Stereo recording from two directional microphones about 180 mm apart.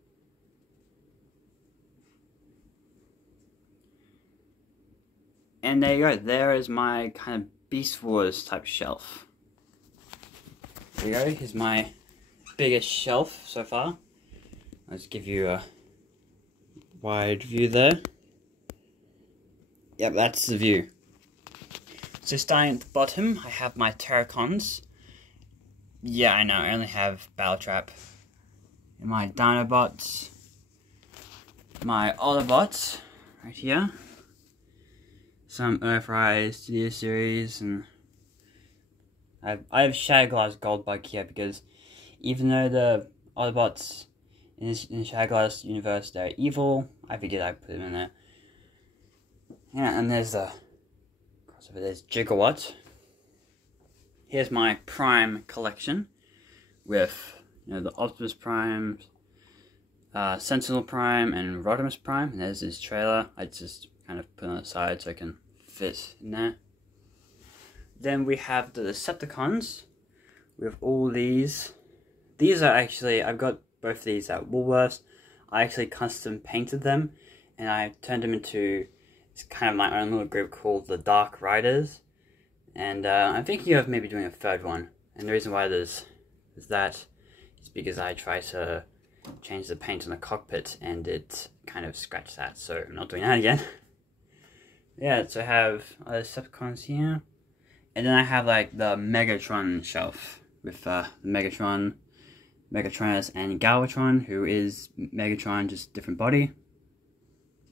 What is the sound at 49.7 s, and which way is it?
Speech, 15° right (ahead or behind).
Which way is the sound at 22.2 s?
50° right (ahead or behind).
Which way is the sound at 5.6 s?
15° left (ahead or behind).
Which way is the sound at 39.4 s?
25° right (ahead or behind).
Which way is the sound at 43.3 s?
30° right (ahead or behind).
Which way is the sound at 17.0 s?
30° right (ahead or behind).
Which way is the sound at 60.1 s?
20° right (ahead or behind).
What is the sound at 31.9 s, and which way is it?
Speech, 25° right (ahead or behind).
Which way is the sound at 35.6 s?
20° right (ahead or behind).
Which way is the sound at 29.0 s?
40° right (ahead or behind).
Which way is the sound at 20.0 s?
40° right (ahead or behind).